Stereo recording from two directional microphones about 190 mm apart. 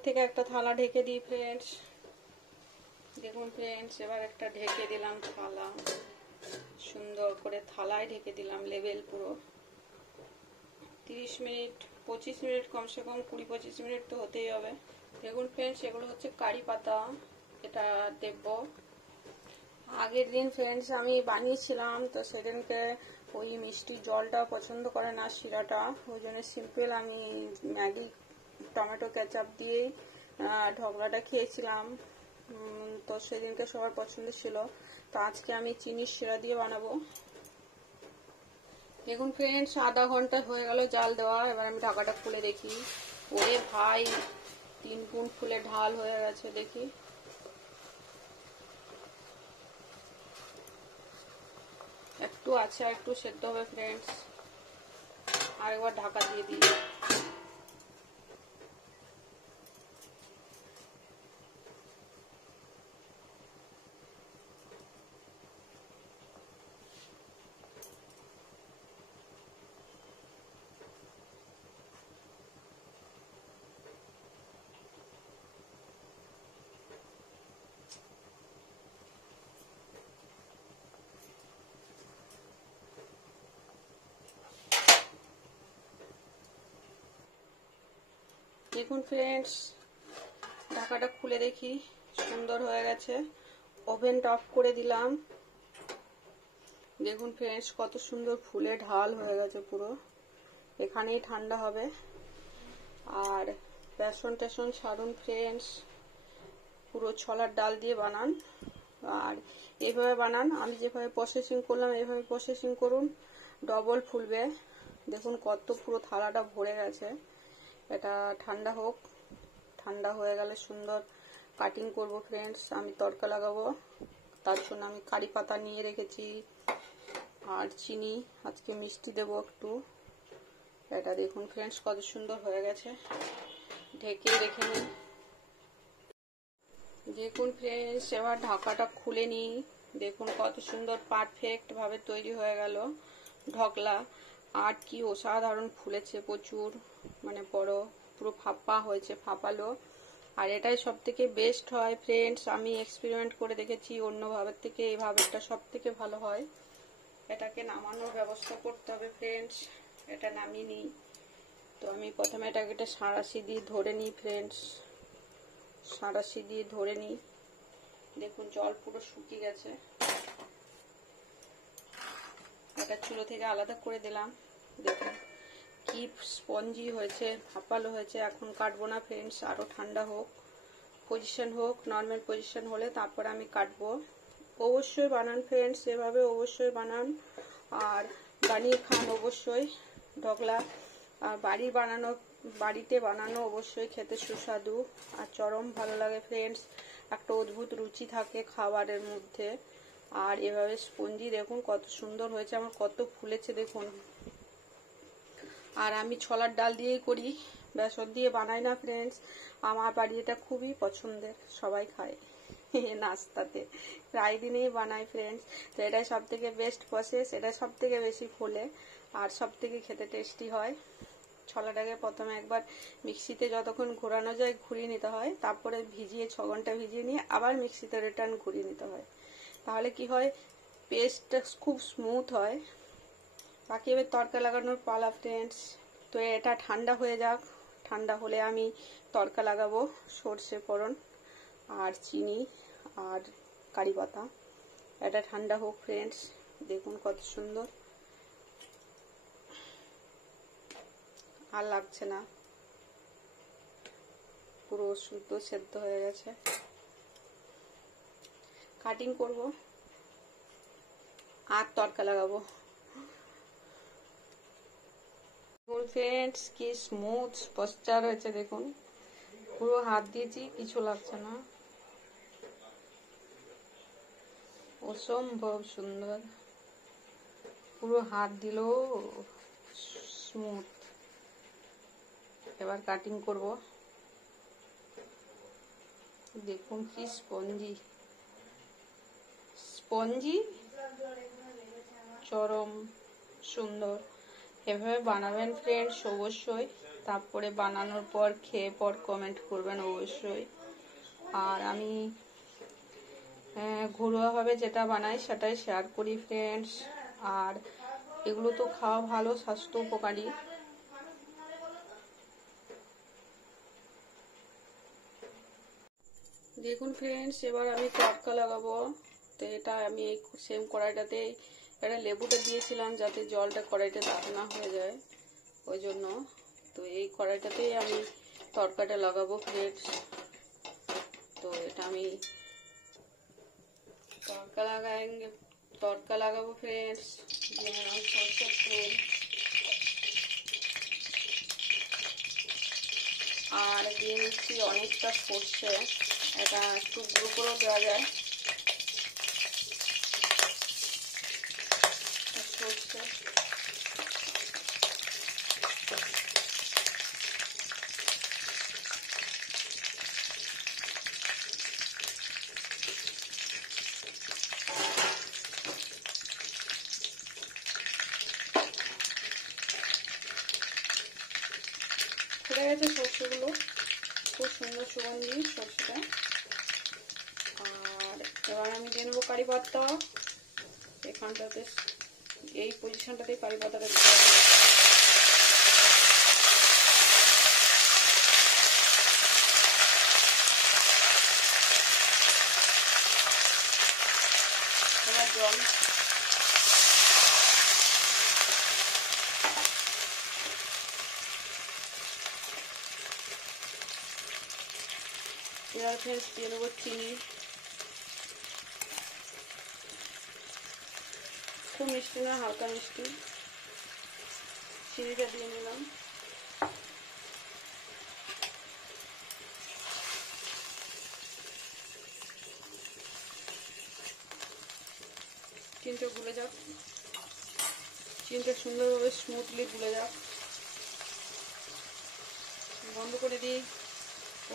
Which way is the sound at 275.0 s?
Centre (ahead or behind).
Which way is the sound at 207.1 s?
Centre (ahead or behind).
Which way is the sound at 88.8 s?
20° right (ahead or behind).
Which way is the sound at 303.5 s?
Centre (ahead or behind).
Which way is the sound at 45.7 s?
25° right (ahead or behind).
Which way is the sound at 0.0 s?
25° right (ahead or behind).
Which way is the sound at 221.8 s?
20° right (ahead or behind).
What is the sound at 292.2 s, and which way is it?
A woman's voice, centre (ahead or behind).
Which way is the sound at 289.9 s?
Centre (ahead or behind).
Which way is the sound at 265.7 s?
Centre (ahead or behind).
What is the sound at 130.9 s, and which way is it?
Speech, 15° right (ahead or behind).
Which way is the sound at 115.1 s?
15° right (ahead or behind).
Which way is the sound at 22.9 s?
15° right (ahead or behind).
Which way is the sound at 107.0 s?
15° right (ahead or behind).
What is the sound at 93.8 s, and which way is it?
Speech, 15° right (ahead or behind).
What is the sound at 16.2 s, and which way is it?
A woman's voice, 30° right (ahead or behind).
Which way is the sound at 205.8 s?
20° right (ahead or behind).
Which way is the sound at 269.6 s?
Centre (ahead or behind).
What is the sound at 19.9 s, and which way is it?
A woman's voice, 25° right (ahead or behind).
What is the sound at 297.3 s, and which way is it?
Speech, centre (ahead or behind).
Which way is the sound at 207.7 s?
20° right (ahead or behind).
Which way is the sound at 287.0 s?
Centre (ahead or behind).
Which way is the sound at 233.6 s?
20° right (ahead or behind).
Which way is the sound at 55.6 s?
25° right (ahead or behind).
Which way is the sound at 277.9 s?
Centre (ahead or behind).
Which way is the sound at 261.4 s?
20° right (ahead or behind).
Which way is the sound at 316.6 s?
30° right (ahead or behind).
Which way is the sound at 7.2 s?
35° right (ahead or behind).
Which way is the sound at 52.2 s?
25° right (ahead or behind).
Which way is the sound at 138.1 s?
20° right (ahead or behind).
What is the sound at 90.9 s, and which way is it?
Speech, 20° right (ahead or behind).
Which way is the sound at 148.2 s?
25° right (ahead or behind).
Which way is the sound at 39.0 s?
25° right (ahead or behind).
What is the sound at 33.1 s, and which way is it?
Speech, 15° right (ahead or behind).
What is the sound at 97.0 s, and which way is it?
Speech, 25° right (ahead or behind).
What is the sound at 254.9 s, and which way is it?
Speech, 20° right (ahead or behind).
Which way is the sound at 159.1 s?
40° right (ahead or behind).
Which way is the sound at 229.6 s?
20° right (ahead or behind).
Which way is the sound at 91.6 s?
25° right (ahead or behind).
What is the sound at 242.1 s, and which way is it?
Speech, 20° right (ahead or behind).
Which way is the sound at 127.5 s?
20° right (ahead or behind).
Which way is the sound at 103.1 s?
25° right (ahead or behind).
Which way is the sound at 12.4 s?
30° right (ahead or behind).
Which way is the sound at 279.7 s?
30° right (ahead or behind).